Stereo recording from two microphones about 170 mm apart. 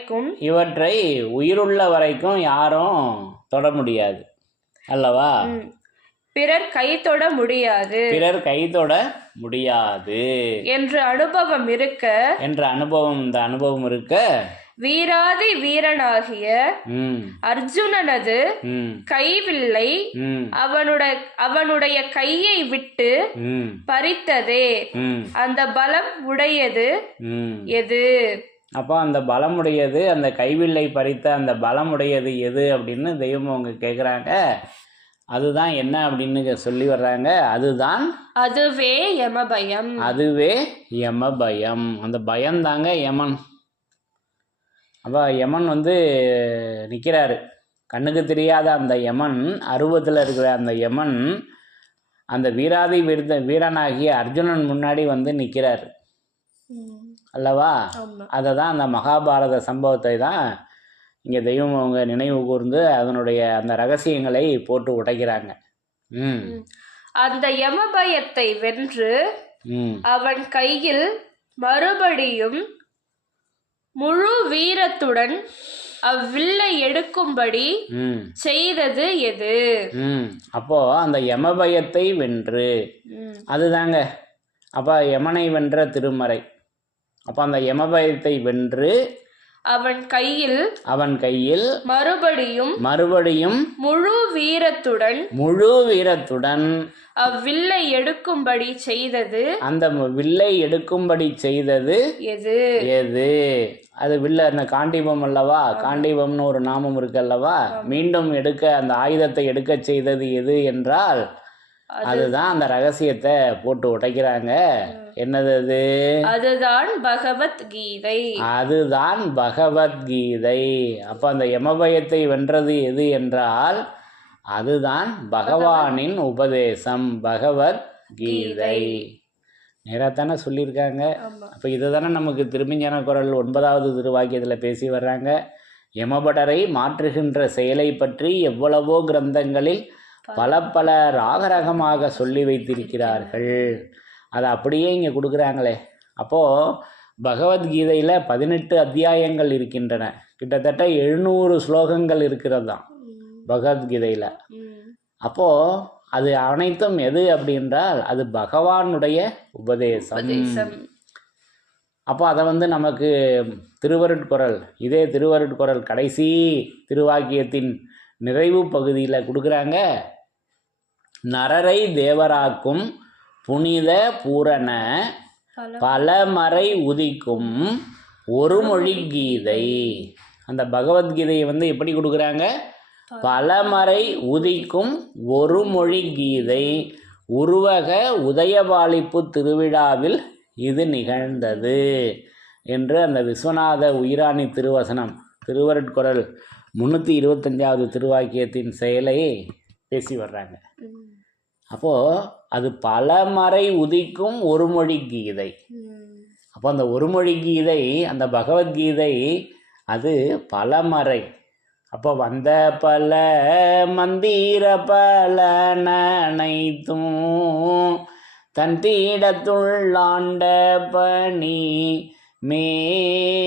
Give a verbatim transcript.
இவற்றை உயிருள்ள வரைக்கும் யாரும் தொட முடியாது அல்லவா? பிறர் கை தொட முடியாது பிறர் கை தொட முடியாது என்ற அனுபவம் இருக்க என்ற அனுபவம் இந்த அனுபவம் இருக்க வீராதி வீரனாகிய அர்ஜுனனது கைவில்லை அவனுடைய அவனுடைய கையை விட்டு பறித்ததே அந்த பலம் உடையது எது? அப்போ அந்த பலமுடையது, அந்த கைவில்லை பறித்த அந்த பலமுடையது எது அப்படின்னு தெய்வம் அவங்க கேட்குறாங்க. அதுதான் என்ன அப்படின்னு சொல்லி வர்றாங்க. அதுதான் அதுவே யம பயம். அதுவே யம பயம். அந்த பயம்தாங்க யமன். அப்போ யமன் வந்து நிற்கிறாரு. கண்ணுக்கு தெரியாத அந்த யமன், அருவத்தில் இருக்கிற அந்த யமன் அந்த வீராதி விருத வீரனாகிய அர்ஜுனன் முன்னாடி வந்து நிற்கிறார் அல்லவா? அதை தான் அந்த மகாபாரத சம்பவத்தை தான் இங்கே தெய்வம் அவங்க நினைவு கூர்ந்து அதனுடைய அந்த ரகசியங்களை போட்டு உடைக்கிறாங்க. ம் அந்த யமபயத்தை வென்று அவன் கையில் மறுபடியும் முழு வீரத்துடன் அவ்வில்லை எடுக்கும்படி செய்தது எது? அப்போ அந்த யமபயத்தை வென்று அதுதாங்க அப்ப யமனை வென்ற திருமறை. அப்ப அந்த யமபயத்தை வென்று அவன் கையில் அவன் கையில் மறுபடியும் மறுபடியும் முழு வீரத்துடன் முழு வீரத்துடன் அவ்வில்லை எடுக்கும்படி செய்தது அந்த வில்லை எடுக்கும்படி செய்தது எது? எது? அது வில்ல அந்த காண்டீபம் அல்லவா? காண்டீபம்னு ஒரு நாமம் இருக்கு அல்லவா? மீண்டும் எடுக்க அந்த ஆயுதத்தை எடுக்க செய்தது எது என்றால் அதுதான் அந்த ரகசியத்தை போட்டு உடைக்கிறாங்க. என்னது அது? அதுதான் பகவத்கீதை. அதுதான் பகவத்கீதை. அப்ப அந்த யமபயத்தை வென்றது எது என்றால் அதுதான் பகவானின் உபதேசம், பகவத்கீதை. நேராத்தானே சொல்லியிருக்காங்க. அப்போ இதை தானே நமக்கு திருமஞ்சன குரல் ஒன்பதாவது திருவாக்கியத்தில் பேசி வர்றாங்க. யமபடரை மாற்றுகின்ற செயலை பற்றி எவ்வளவோ கிரந்தங்களில் பல பல ராகரகமாக சொல்லி வைத்திருக்கிறார்கள். அதை அப்படியே இங்கே கொடுக்குறாங்களே. அப்போது பகவத்கீதையில் பதினெட்டு அத்தியாயங்கள் இருக்கின்றன. கிட்டத்தட்ட எழுநூறு ஸ்லோகங்கள் இருக்கிறது தான் பகவத்கீதையில். அப்போது அது அனைத்தும் எது அப்படின்றால் அது பகவானுடைய உபதேசம். அப்போ அதை வந்து நமக்கு திருவருட்குரல், இதே திருவருட்குரல் கடைசி திருவாக்கியத்தின் நிறைவு பகுதியில் கொடுக்குறாங்க. நரரை தேவராக்கும் புனித பூரண பலமறை உதிக்கும் ஒரு மொழி கீதை. அந்த பகவத்கீதையை வந்து எப்படி கொடுக்குறாங்க? பலமறை உதிக்கும் ஒரு மொழி கீதை. உருவக உதயபாலிப்பு திருவிழாவில் இது நிகழ்ந்தது என்று அந்த விஸ்வநாத உயிராணி திருவசனம் திருவருட்குரல் முன்னூற்றி இருபத்தஞ்சாவது திருவாக்கியத்தின் செயலை பேசி வர்றாங்க. அப்போது அது பலமறை உதிக்கும் ஒரு மொழி கீதை. அப்போ அந்த ஒரு மொழி கீதை, அந்த பகவத்கீதை அது பலமறை. அப்போ வந்த பல மந்திர பல நனைத்தும் தன் தீடத்துள்ளாண்ட பணி மே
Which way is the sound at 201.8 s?
35° left (ahead or behind).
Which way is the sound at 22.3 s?
65° right (ahead or behind).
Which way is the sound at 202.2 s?
15° left (ahead or behind).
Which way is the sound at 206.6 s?
15° left (ahead or behind).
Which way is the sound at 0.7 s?
15° left (ahead or behind).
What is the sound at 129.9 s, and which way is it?
Speech, 15° left (ahead or behind).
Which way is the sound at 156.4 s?
15° left (ahead or behind).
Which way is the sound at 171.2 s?
15° left (ahead or behind).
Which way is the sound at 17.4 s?
55° right (ahead or behind).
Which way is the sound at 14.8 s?
60° right (ahead or behind).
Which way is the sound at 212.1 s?
20° left (ahead or behind).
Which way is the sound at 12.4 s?
30° left (ahead or behind).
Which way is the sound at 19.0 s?
65° right (ahead or behind).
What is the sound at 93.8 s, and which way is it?
A woman's voice, 50° right (ahead or behind).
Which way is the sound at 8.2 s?
35° left (ahead or behind).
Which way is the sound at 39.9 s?
10° left (ahead or behind).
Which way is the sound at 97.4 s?
55° right (ahead or behind).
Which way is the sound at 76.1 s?
55° right (ahead or behind).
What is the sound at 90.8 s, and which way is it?
Speech, 20° left (ahead or behind).